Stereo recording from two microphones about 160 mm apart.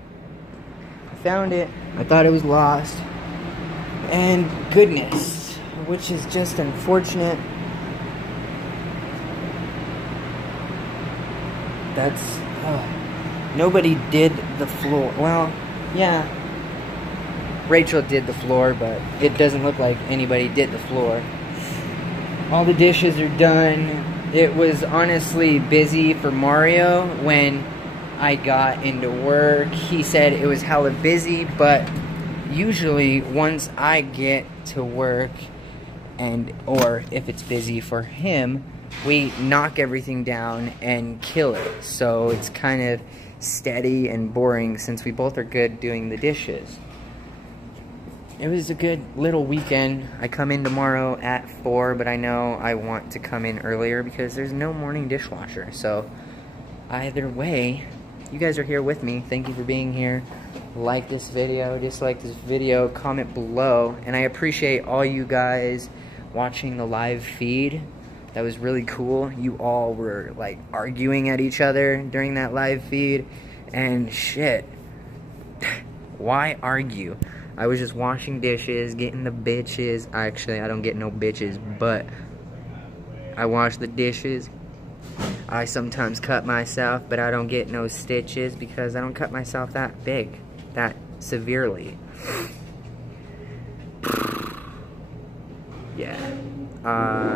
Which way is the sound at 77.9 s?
10° left (ahead or behind).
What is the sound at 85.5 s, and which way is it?
Speech, 15° left (ahead or behind).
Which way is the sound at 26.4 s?
25° left (ahead or behind).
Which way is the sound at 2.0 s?
40° left (ahead or behind).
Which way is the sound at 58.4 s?
15° left (ahead or behind).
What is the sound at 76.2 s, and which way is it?
A man's voice, 10° left (ahead or behind).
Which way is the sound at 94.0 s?
10° left (ahead or behind).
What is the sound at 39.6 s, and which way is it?
Speech, 20° left (ahead or behind).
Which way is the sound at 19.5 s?
30° left (ahead or behind).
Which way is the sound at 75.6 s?
15° left (ahead or behind).